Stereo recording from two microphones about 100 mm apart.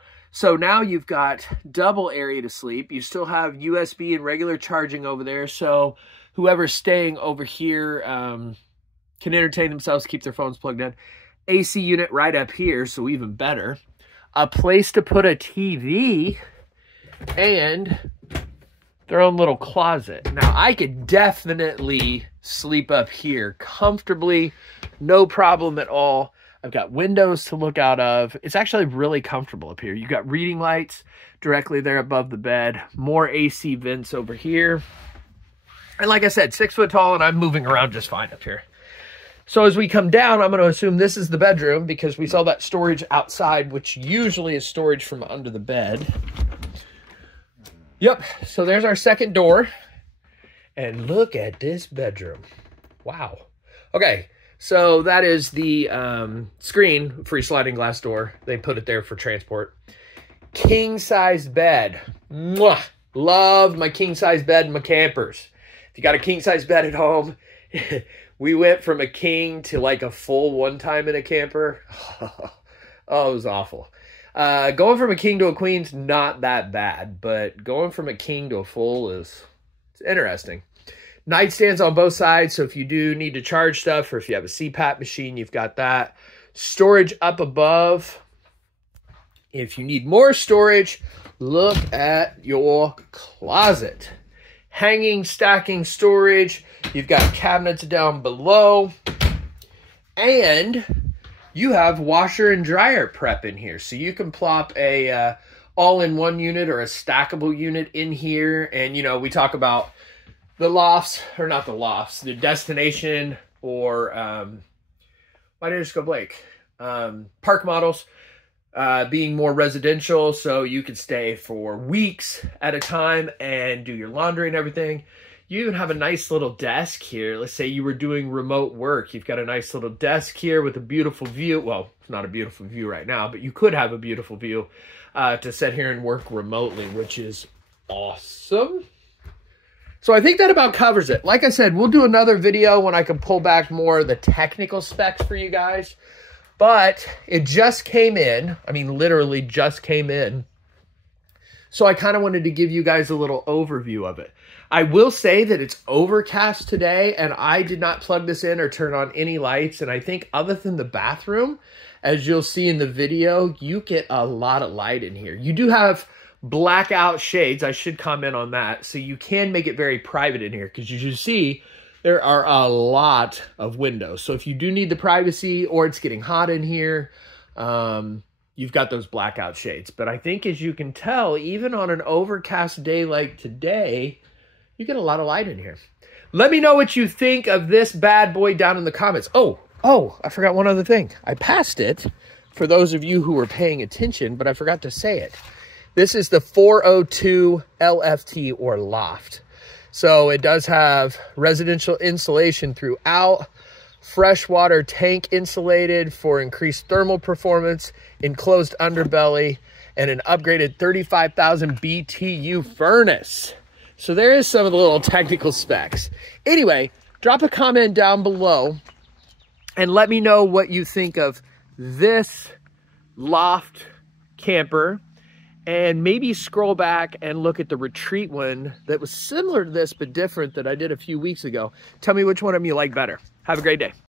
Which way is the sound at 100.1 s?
55° right (ahead or behind).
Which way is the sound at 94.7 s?
15° right (ahead or behind).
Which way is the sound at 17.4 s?
50° right (ahead or behind).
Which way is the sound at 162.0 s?
65° right (ahead or behind).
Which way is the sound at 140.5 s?
90° right.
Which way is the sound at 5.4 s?
90° right.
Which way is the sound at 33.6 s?
15° right (ahead or behind).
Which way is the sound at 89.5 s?
65° right (ahead or behind).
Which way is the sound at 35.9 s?
30° right (ahead or behind).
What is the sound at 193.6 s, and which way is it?
Speech, 35° right (ahead or behind).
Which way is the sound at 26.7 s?
90° right.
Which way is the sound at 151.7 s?
45° right (ahead or behind).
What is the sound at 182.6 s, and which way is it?
Speech, 60° right (ahead or behind).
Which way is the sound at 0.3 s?
35° right (ahead or behind).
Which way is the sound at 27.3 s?
30° right (ahead or behind).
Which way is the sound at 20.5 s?
50° right (ahead or behind).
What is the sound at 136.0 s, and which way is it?
Speech, 65° right (ahead or behind).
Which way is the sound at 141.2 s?
40° right (ahead or behind).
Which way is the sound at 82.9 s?
30° right (ahead or behind).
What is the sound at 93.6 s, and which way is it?
Speech, 30° right (ahead or behind).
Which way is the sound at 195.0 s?
35° right (ahead or behind).